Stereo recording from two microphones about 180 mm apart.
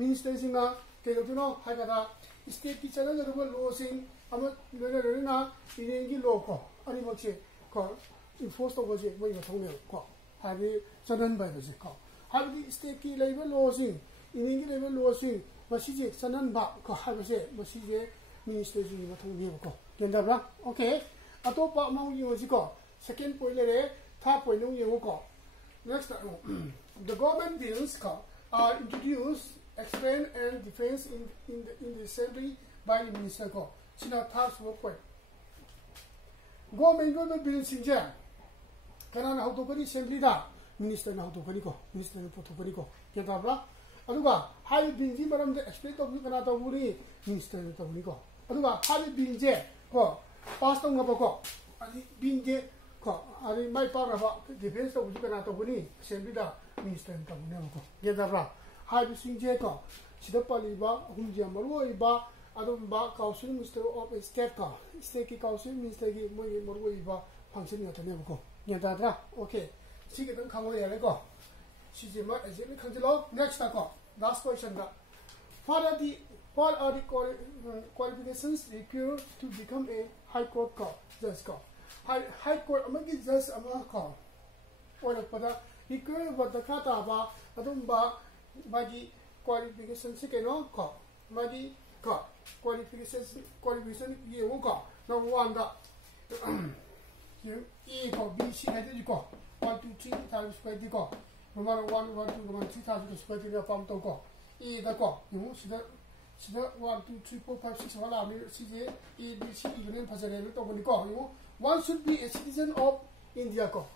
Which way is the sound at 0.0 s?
25° left (ahead or behind).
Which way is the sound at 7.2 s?
20° left (ahead or behind).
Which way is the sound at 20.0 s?
30° left (ahead or behind).